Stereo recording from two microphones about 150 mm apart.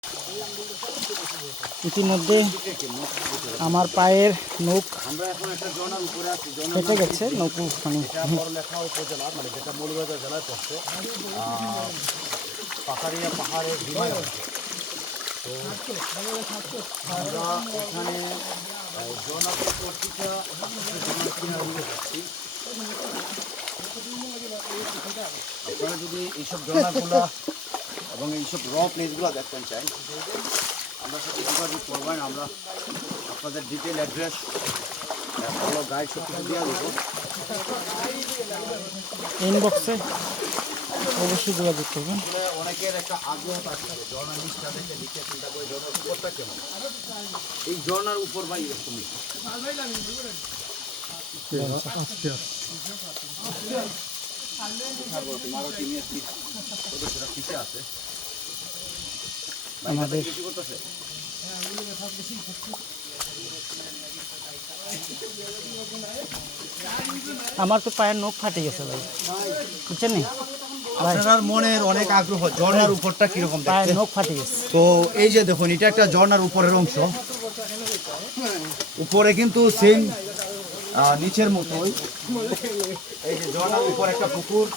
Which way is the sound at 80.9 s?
90° right.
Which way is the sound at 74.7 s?
90° right.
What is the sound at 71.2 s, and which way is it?
Speech, 75° right (ahead or behind).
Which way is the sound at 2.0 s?
30° right (ahead or behind).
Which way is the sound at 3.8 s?
25° right (ahead or behind).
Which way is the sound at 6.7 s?
30° right (ahead or behind).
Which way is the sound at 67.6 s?
35° right (ahead or behind).